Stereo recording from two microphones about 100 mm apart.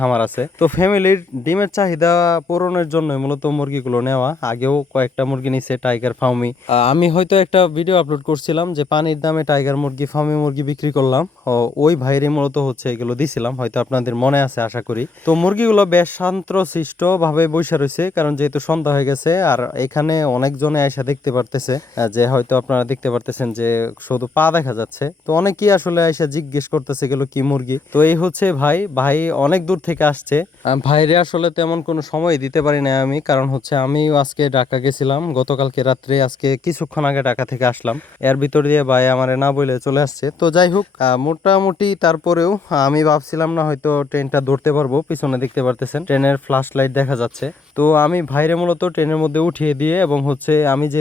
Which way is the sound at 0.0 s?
15° left (ahead or behind).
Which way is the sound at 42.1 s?
35° left (ahead or behind).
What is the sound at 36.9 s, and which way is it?
Speech, 15° left (ahead or behind).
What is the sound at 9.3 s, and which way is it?
Speech, 30° left (ahead or behind).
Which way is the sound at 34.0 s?
50° left (ahead or behind).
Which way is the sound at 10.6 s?
40° left (ahead or behind).